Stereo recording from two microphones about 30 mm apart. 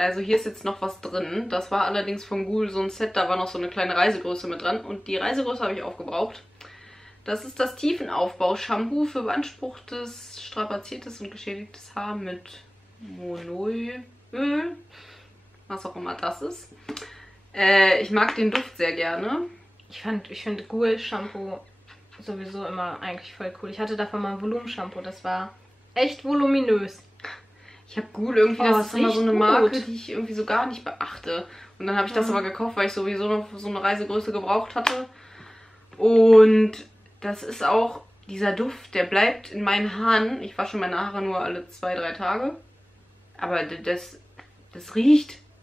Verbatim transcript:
Also hier ist jetzt noch was drin. Das war allerdings von Ghoul so ein Set, da war noch so eine kleine Reisegröße mit dran. Und die Reisegröße habe ich aufgebraucht. Das ist das Tiefenaufbau-Shampoo für beanspruchtes, strapaziertes und geschädigtes Haar mit Monoöl. Was auch immer das ist. Äh, ich mag den Duft sehr gerne. Ich, ich finde Ghoul-Shampoo sowieso immer eigentlich voll cool. Ich hatte davon mal ein Volumen-Shampoo. Das war echt voluminös. Ich habe Ghoul irgendwie, oh, das ist immer so eine Marke, gut. die ich irgendwie so gar nicht beachte. Und dann habe ich das mhm. aber gekauft, weil ich sowieso noch so eine Reisegröße gebraucht hatte. Und das ist auch, dieser Duft, der bleibt in meinen Haaren. Ich wasche meine Haare nur alle zwei, drei Tage. Aber das, das riecht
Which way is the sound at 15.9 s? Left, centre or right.
Centre.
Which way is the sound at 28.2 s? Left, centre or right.
Centre.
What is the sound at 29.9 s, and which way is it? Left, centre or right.
Speech, centre.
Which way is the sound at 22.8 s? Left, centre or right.
Centre.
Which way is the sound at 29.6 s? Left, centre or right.
Centre.